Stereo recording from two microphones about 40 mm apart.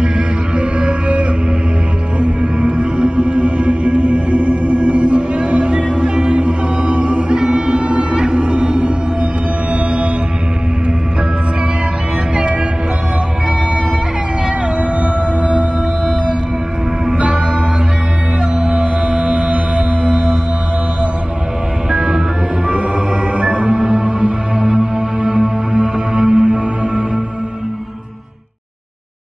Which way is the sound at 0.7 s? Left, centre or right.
Right.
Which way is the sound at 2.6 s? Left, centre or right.
Right.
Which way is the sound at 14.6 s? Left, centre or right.
Right.